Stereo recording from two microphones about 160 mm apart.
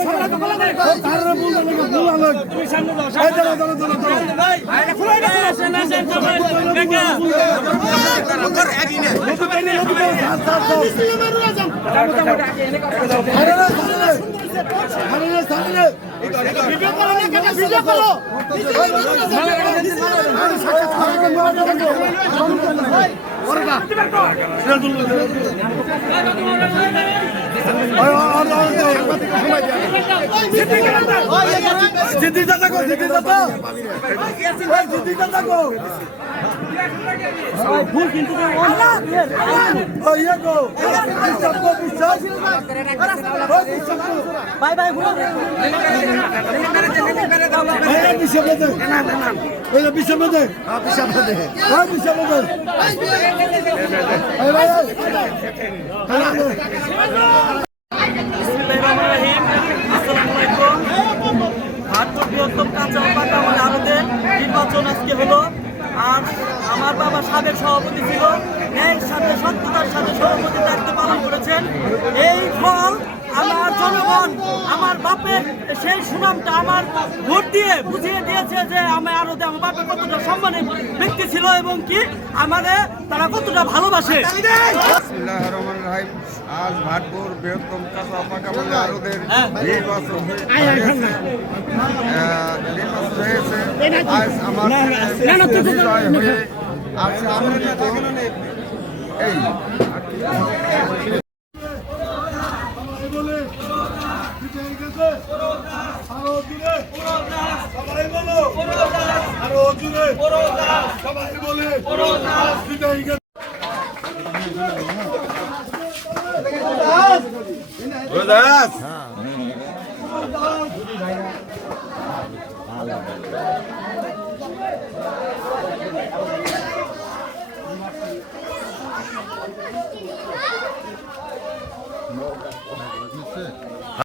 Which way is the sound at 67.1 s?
20° right (ahead or behind).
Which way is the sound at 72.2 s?
20° right (ahead or behind).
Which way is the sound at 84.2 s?
20° left (ahead or behind).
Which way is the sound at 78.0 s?
15° right (ahead or behind).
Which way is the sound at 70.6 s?
20° right (ahead or behind).